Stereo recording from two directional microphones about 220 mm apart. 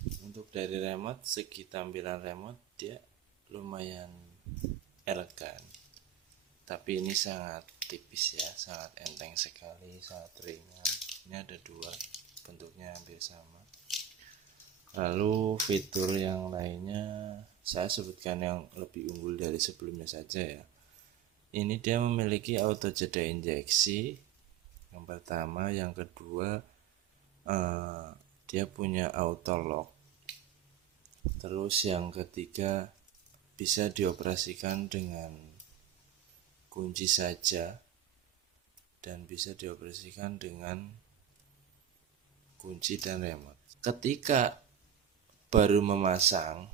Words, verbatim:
Untuk dari remote, segi tampilan remote dia lumayan elegan, tapi ini sangat tipis ya, sangat enteng sekali, sangat ringan. Ini ada dua, bentuknya hampir sama. Lalu fitur yang lainnya saya sebutkan yang lebih unggul dari sebelumnya saja ya. Ini dia memiliki auto jeda injeksi yang pertama, yang kedua uh, dia punya auto lock, terus yang ketiga bisa dioperasikan dengan kunci saja dan bisa dioperasikan dengan kunci dan remote. Ketika baru memasang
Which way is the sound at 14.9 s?
35° right (ahead or behind).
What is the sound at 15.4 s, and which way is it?
Speech, 20° right (ahead or behind).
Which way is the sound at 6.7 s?
35° right (ahead or behind).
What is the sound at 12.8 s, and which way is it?
Speech, 30° right (ahead or behind).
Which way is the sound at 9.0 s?
30° right (ahead or behind).